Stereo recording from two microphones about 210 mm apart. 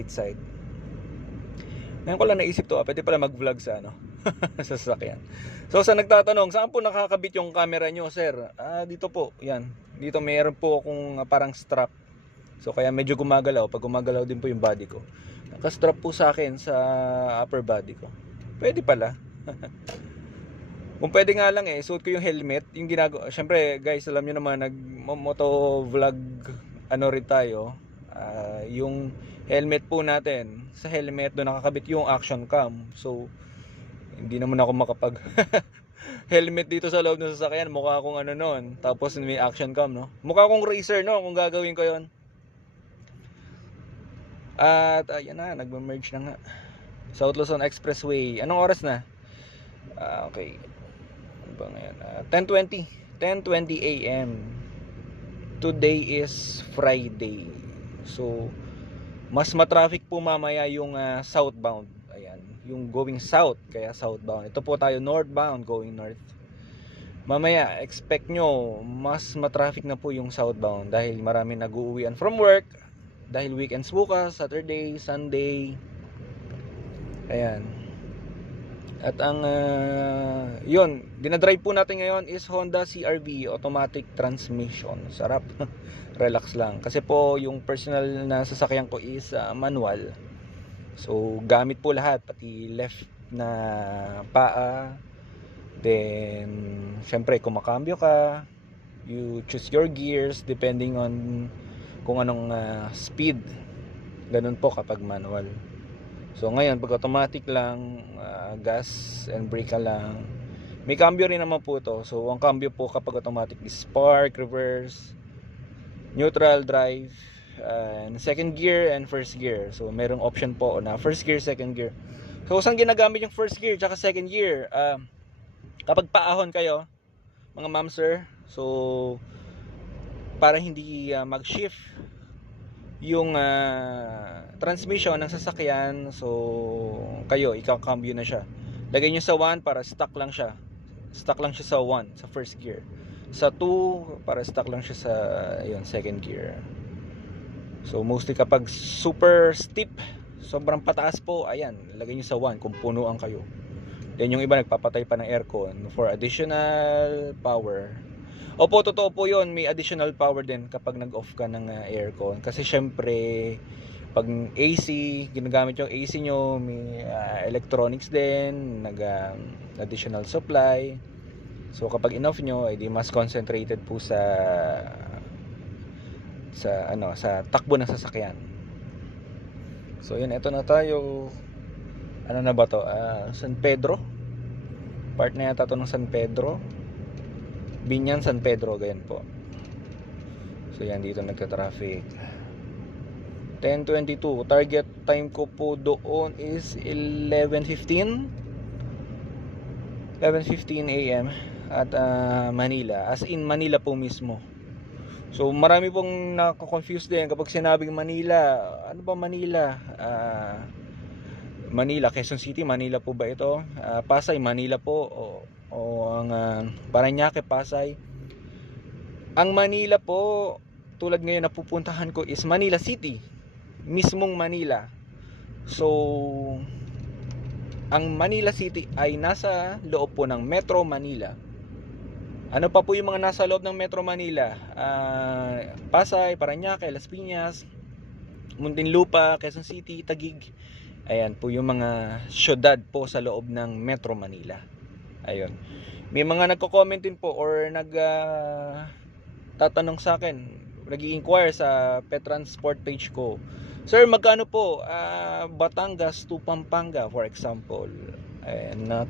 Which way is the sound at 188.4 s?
25° left (ahead or behind).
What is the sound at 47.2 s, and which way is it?
Speech, 30° left (ahead or behind).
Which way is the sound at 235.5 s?
25° left (ahead or behind).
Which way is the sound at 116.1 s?
30° left (ahead or behind).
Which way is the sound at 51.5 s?
20° left (ahead or behind).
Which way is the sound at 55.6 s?
25° left (ahead or behind).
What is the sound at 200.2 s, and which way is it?
A man's voice, 25° left (ahead or behind).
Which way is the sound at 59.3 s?
30° left (ahead or behind).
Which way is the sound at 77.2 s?
15° left (ahead or behind).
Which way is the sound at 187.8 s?
25° left (ahead or behind).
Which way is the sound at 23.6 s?
20° left (ahead or behind).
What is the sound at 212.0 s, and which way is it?
Speech, 30° left (ahead or behind).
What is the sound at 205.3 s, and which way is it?
A man's voice, 30° left (ahead or behind).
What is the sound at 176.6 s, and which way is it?
Speech, 20° left (ahead or behind).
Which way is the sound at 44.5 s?
25° left (ahead or behind).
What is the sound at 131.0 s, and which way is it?
Speech, 25° left (ahead or behind).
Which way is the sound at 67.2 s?
20° left (ahead or behind).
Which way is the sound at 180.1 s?
20° left (ahead or behind).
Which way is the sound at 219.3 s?
25° left (ahead or behind).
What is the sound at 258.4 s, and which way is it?
A man's voice, 20° left (ahead or behind).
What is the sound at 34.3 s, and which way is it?
A man's voice, 25° left (ahead or behind).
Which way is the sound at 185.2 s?
25° left (ahead or behind).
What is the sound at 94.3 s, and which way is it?
Speech, 20° left (ahead or behind).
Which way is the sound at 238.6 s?
30° left (ahead or behind).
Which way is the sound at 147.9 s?
30° left (ahead or behind).